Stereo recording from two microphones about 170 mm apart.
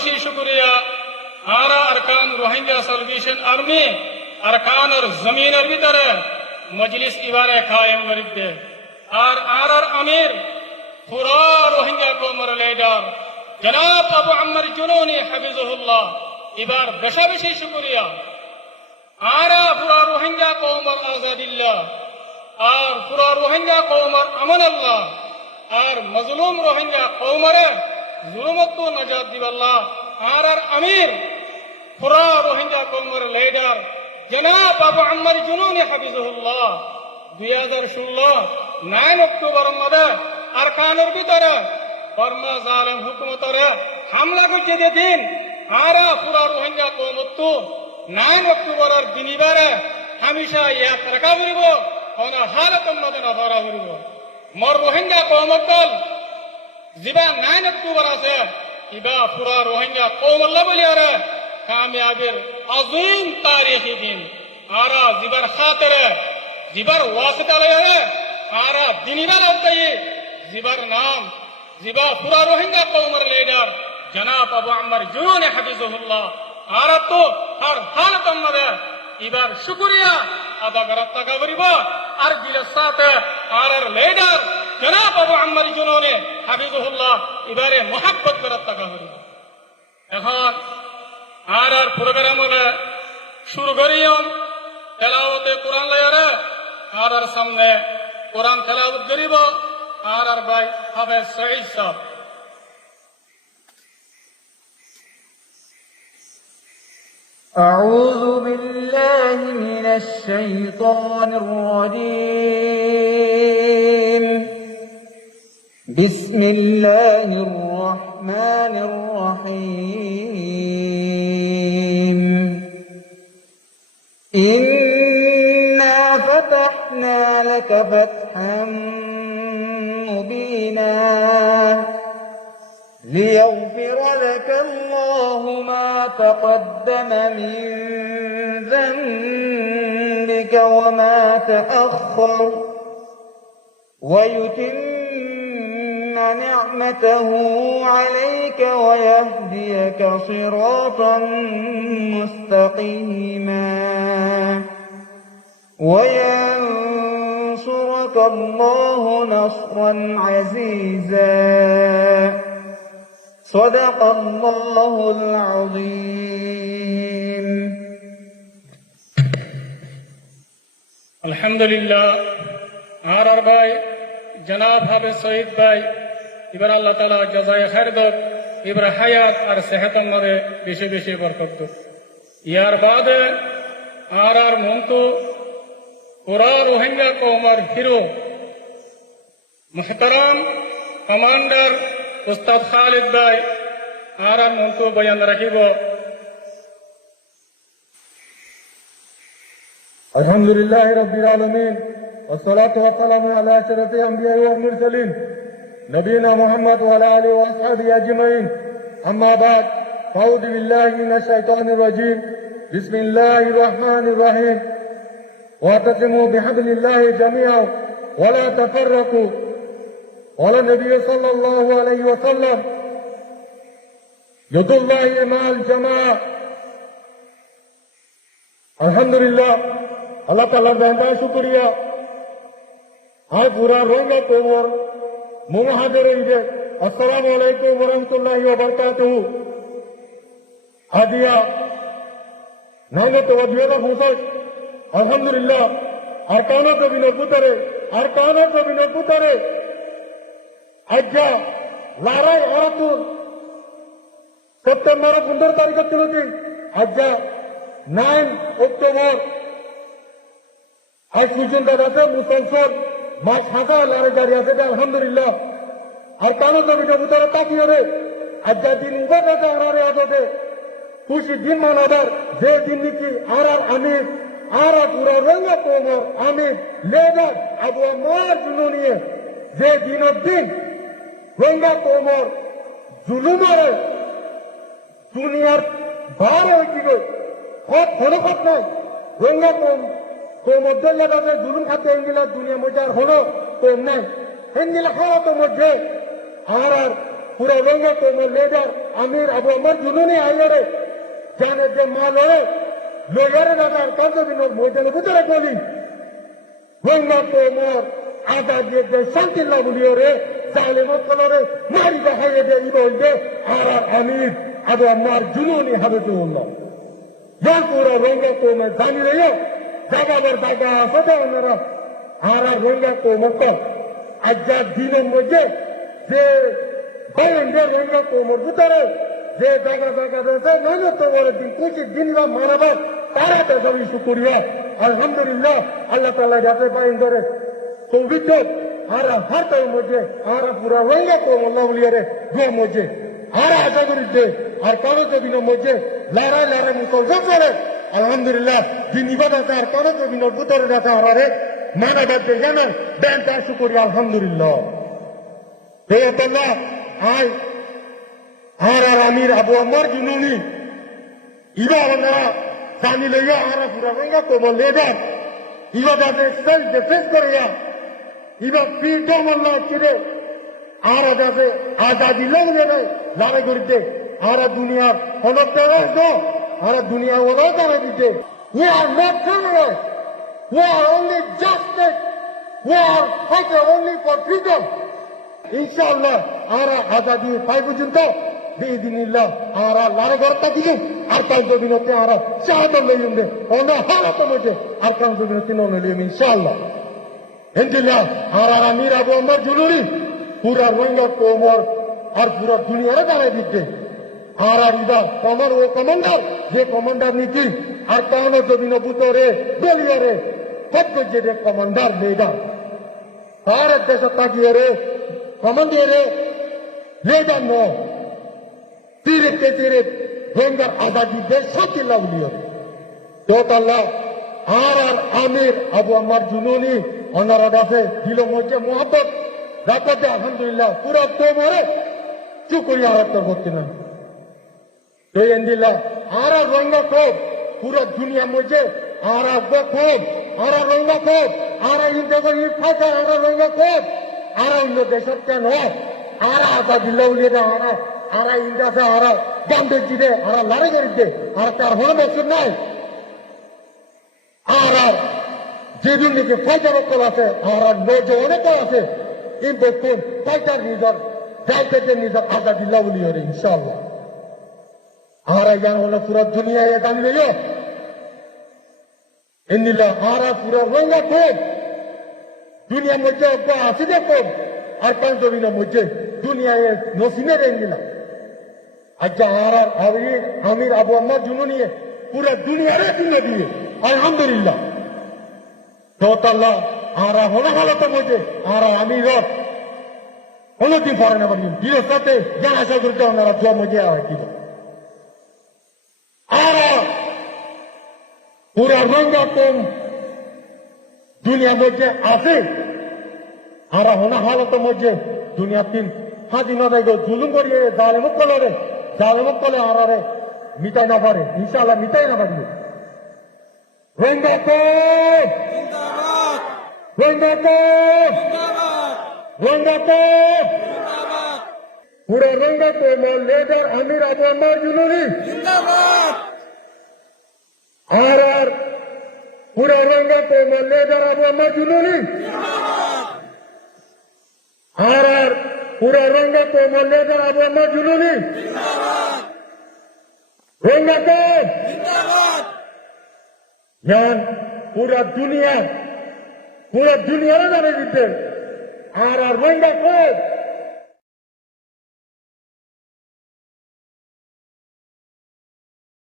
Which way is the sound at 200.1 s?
70° left (ahead or behind).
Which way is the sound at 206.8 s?
85° left.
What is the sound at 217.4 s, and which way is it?
A man's voice, 90° left.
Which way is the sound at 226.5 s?
60° left (ahead or behind).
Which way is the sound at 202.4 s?
90° left.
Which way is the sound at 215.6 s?
90° left.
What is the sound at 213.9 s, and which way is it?
A man's voice, 80° left.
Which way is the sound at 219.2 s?
65° left (ahead or behind).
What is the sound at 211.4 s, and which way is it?
A man's voice, 90° left.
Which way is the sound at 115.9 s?
40° left (ahead or behind).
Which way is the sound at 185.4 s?
65° left (ahead or behind).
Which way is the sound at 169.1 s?
65° left (ahead or behind).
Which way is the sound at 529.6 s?
65° left (ahead or behind).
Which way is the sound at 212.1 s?
55° left (ahead or behind).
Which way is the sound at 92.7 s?
35° left (ahead or behind).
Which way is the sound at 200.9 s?
65° left (ahead or behind).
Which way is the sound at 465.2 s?
40° left (ahead or behind).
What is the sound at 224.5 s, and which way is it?
A man's voice, 90° left.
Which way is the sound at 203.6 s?
75° left (ahead or behind).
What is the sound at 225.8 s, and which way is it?
A man's voice, 90° left.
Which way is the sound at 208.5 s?
60° left (ahead or behind).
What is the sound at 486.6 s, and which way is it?
A man's voice, 40° left (ahead or behind).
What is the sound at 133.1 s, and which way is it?
A man's voice, 45° left (ahead or behind).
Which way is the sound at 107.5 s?
30° left (ahead or behind).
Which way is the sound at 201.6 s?
60° left (ahead or behind).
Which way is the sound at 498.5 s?
45° left (ahead or behind).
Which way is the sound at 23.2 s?
40° left (ahead or behind).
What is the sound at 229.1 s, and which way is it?
A man's voice, 45° left (ahead or behind).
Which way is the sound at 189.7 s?
60° left (ahead or behind).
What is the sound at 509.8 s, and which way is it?
A man's voice, 40° left (ahead or behind).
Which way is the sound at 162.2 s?
45° left (ahead or behind).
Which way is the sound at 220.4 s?
90° left.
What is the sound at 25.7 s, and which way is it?
A man's voice, 45° left (ahead or behind).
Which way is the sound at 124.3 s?
40° left (ahead or behind).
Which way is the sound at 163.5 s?
45° left (ahead or behind).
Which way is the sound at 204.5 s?
60° left (ahead or behind).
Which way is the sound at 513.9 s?
50° left (ahead or behind).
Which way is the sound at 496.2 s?
45° left (ahead or behind).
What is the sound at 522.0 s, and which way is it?
A man's voice, 65° left (ahead or behind).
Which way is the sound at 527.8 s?
60° left (ahead or behind).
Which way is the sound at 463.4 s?
35° left (ahead or behind).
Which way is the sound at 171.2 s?
65° left (ahead or behind).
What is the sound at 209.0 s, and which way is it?
A man's voice, 90° left.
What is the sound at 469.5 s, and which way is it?
A man's voice, 35° left (ahead or behind).